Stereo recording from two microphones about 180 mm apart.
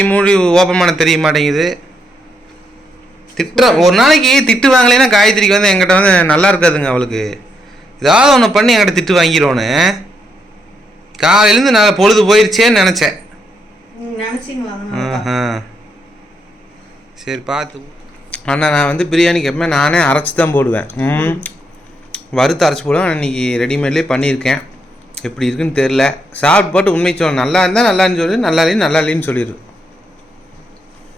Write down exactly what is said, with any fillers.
மூடி ஓப்பன் பண்ண தெரிய மாட்டேங்குது. திட்டுற ஒரு நாளைக்கு திட்டு வாங்கலைன்னா காயத்ரிக்கு வந்து என்கிட்ட வந்து நல்லா இருக்காதுங்க. அவளுக்கு ஏதாவது ஒன்று பண்ணி என்கிட்ட திட்டு வாங்கிடுவோன்னு காலையிலேருந்து நல்லா பொழுது போயிடுச்சேன்னு நினச்சேன். சரி பார்த்து அண்ணா, நான் வந்து பிரியாணிக்கு எப்பவுமே நானே அரைச்சி தான் போடுவேன். ம் வறுத்து அரைச்சி போடுவேன். இன்றைக்கி ரெடிமேட்லேயே பண்ணியிருக்கேன். எப்படி இருக்குன்னு தெரில. சாப்பிட்டு போட்டு உண்மை சொல்ல நல்லா இருந்தால் நல்லான்னு சொல்லி நல்லா இல்லைன்னு நல்லா இல்லைன்னு சொல்லிடு.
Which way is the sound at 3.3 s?
Centre (ahead or behind).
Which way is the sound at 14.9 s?
Centre (ahead or behind).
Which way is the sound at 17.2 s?
5° right (ahead or behind).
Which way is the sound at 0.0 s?
5° left (ahead or behind).